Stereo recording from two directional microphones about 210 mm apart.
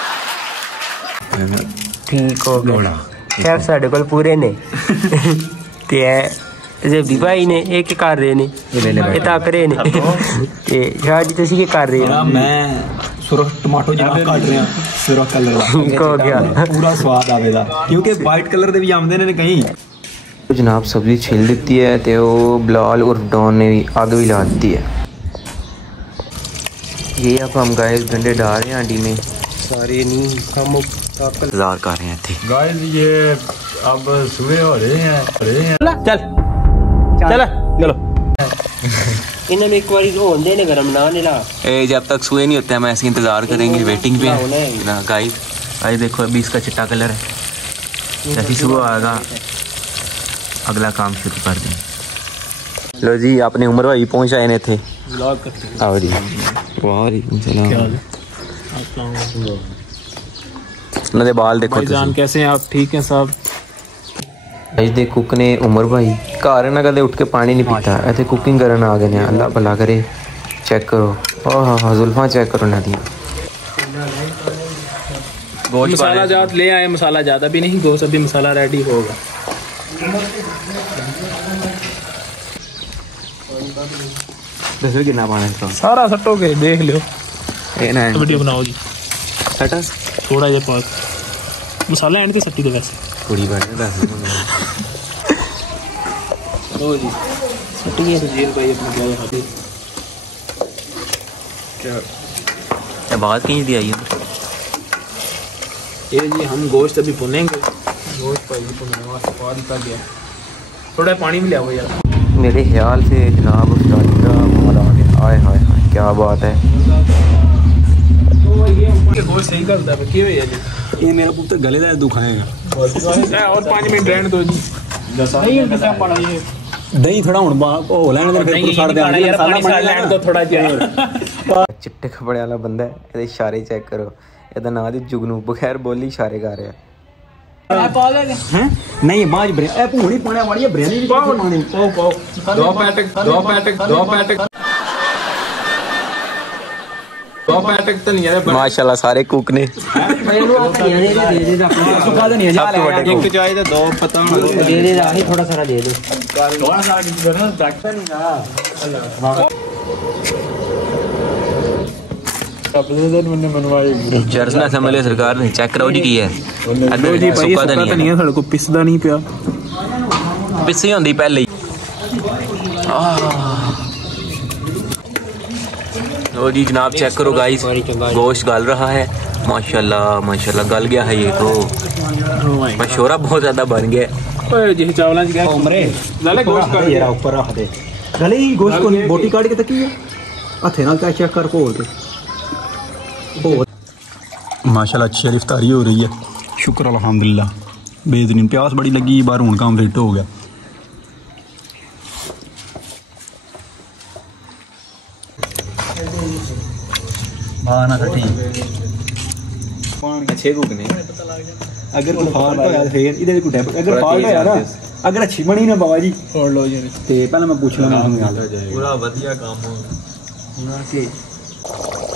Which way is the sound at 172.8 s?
Centre (ahead or behind).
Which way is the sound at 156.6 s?
50° left (ahead or behind).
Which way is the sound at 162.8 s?
40° left (ahead or behind).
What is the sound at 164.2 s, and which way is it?
A man's voice, centre (ahead or behind).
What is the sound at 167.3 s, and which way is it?
A man's voice, centre (ahead or behind).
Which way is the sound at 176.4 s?
Centre (ahead or behind).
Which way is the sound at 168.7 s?
15° right (ahead or behind).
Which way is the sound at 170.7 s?
Centre (ahead or behind).